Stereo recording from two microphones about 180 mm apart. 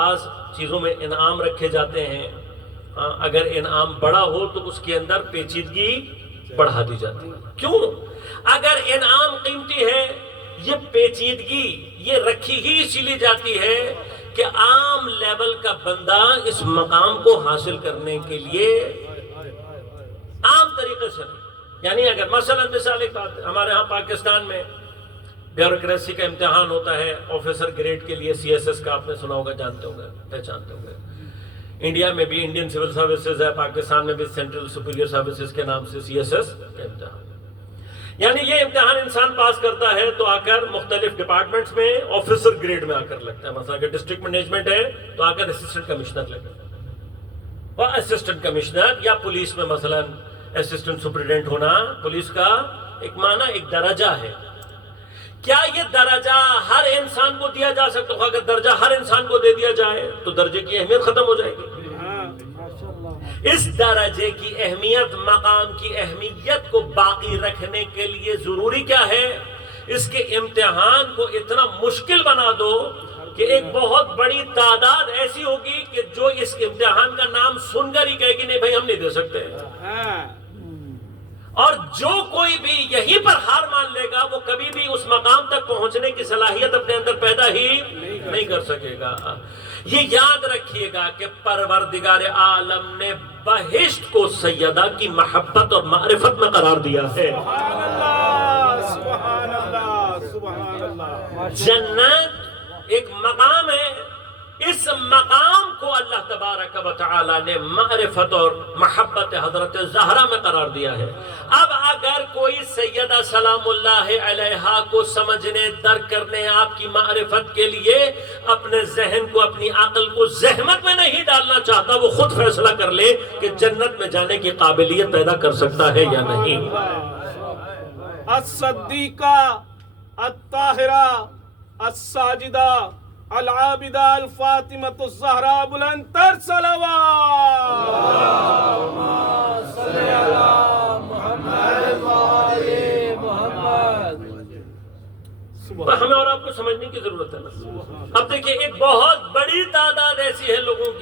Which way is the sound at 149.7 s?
15° left (ahead or behind).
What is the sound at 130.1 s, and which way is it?
A man's voice, 15° right (ahead or behind).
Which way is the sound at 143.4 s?
40° right (ahead or behind).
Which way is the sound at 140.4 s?
40° right (ahead or behind).